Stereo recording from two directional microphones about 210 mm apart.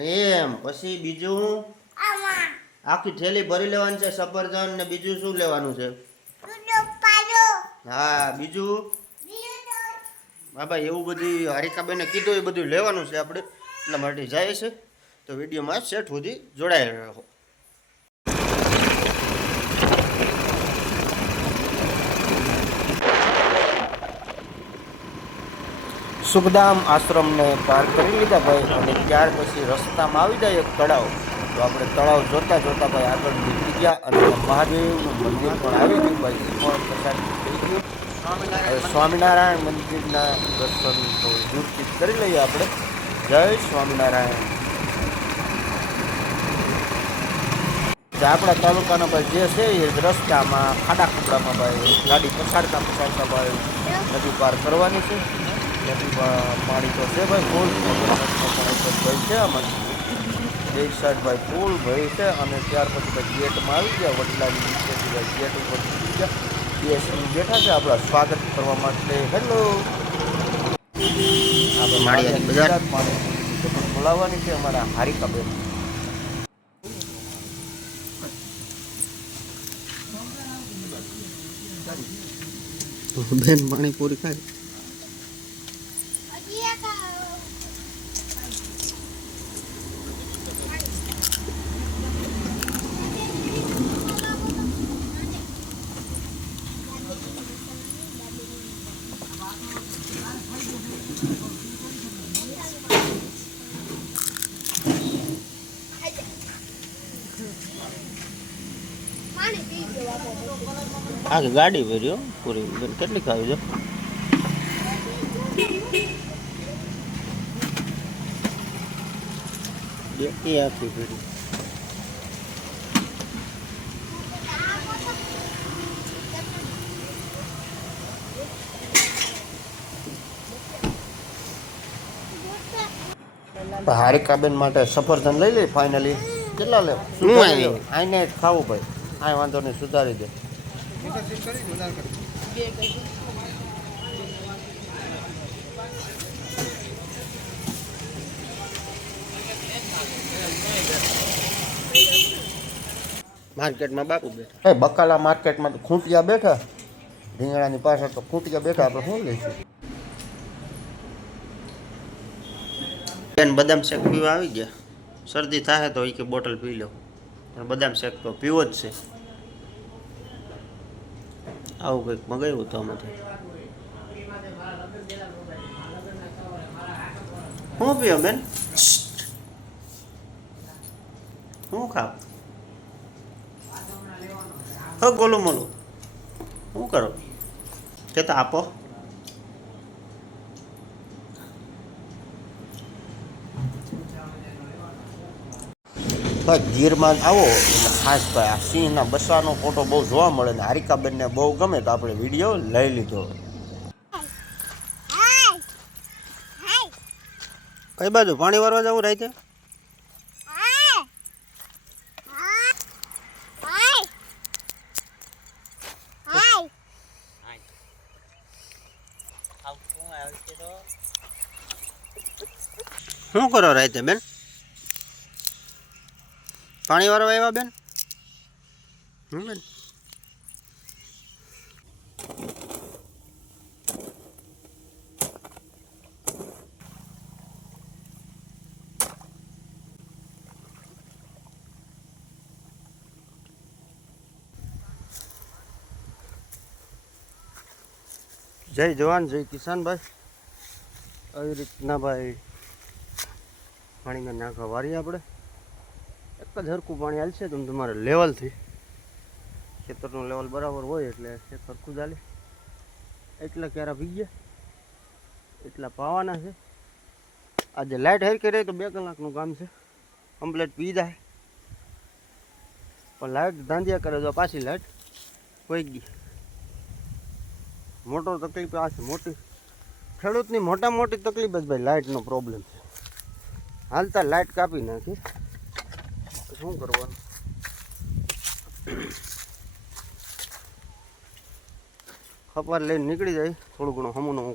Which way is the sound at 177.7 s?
10° right (ahead or behind).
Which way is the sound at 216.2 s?
25° right (ahead or behind).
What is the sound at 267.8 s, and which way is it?
Speech, 10° left (ahead or behind).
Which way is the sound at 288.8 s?
5° right (ahead or behind).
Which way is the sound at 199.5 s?
10° right (ahead or behind).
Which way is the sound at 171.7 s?
10° right (ahead or behind).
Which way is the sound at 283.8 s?
10° right (ahead or behind).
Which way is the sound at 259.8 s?
Centre (ahead or behind).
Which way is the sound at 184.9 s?
15° right (ahead or behind).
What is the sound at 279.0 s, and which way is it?
Speech, 10° left (ahead or behind).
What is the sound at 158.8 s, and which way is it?
Speech, 20° left (ahead or behind).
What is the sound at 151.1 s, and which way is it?
Vehicle, 35° right (ahead or behind).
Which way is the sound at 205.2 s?
35° right (ahead or behind).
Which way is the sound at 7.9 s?
15° left (ahead or behind).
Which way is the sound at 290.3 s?
20° left (ahead or behind).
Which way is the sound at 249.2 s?
5° right (ahead or behind).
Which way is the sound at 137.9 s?
20° left (ahead or behind).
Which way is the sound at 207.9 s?
20° right (ahead or behind).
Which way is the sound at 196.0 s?
30° left (ahead or behind).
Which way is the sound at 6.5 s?
15° right (ahead or behind).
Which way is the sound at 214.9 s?
5° right (ahead or behind).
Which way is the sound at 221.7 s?
5° left (ahead or behind).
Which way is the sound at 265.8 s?
10° left (ahead or behind).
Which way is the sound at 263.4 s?
5° left (ahead or behind).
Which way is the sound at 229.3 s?
Centre (ahead or behind).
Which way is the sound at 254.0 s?
5° left (ahead or behind).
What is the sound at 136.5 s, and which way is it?
Speech, 20° left (ahead or behind).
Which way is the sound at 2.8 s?
20° left (ahead or behind).